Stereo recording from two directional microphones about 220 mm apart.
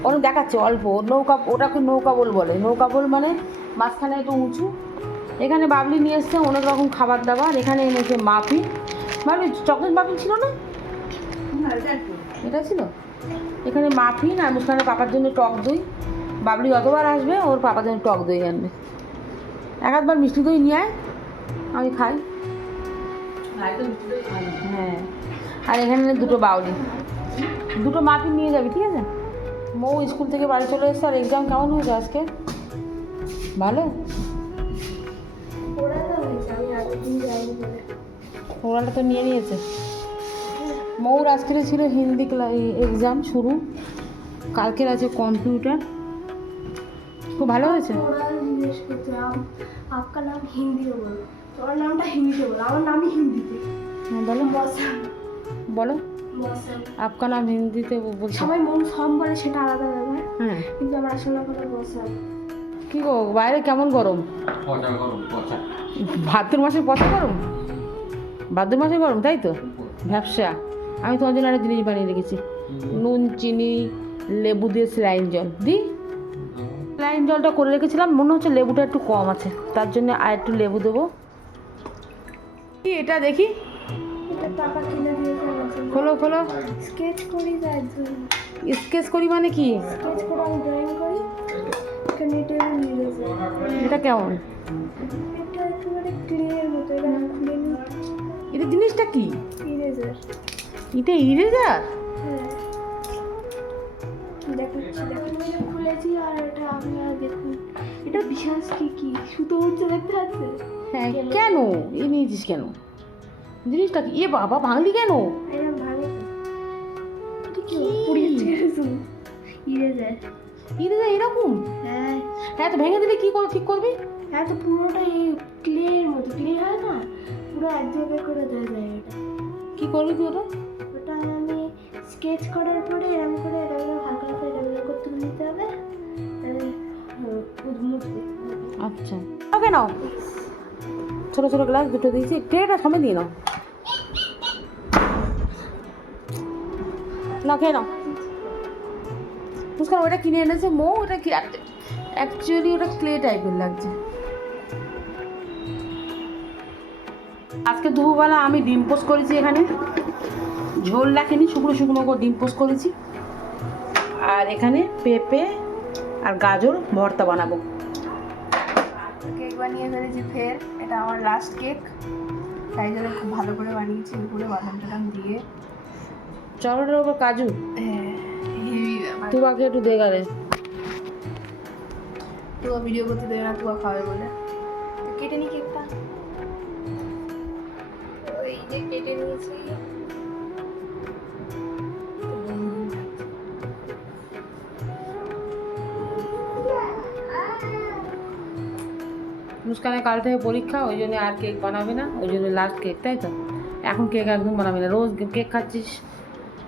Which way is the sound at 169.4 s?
10° left (ahead or behind).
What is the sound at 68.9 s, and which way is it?
A woman's voice, 15° left (ahead or behind).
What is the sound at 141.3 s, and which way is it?
A woman's voice, 10° left (ahead or behind).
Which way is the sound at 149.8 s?
10° left (ahead or behind).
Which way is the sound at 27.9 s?
Centre (ahead or behind).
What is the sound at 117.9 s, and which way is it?
Music, 20° left (ahead or behind).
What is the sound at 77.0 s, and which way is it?
A woman's voice, centre (ahead or behind).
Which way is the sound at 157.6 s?
Centre (ahead or behind).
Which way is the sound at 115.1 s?
Centre (ahead or behind).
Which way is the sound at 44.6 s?
10° left (ahead or behind).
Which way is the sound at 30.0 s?
15° left (ahead or behind).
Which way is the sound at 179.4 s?
25° left (ahead or behind).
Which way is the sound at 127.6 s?
Centre (ahead or behind).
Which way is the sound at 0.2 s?
20° left (ahead or behind).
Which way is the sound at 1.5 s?
10° left (ahead or behind).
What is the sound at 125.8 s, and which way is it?
A child's voice, centre (ahead or behind).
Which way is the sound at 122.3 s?
15° left (ahead or behind).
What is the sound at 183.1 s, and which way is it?
Speech, 30° left (ahead or behind).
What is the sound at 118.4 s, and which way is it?
Music, 40° left (ahead or behind).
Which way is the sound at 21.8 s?
5° left (ahead or behind).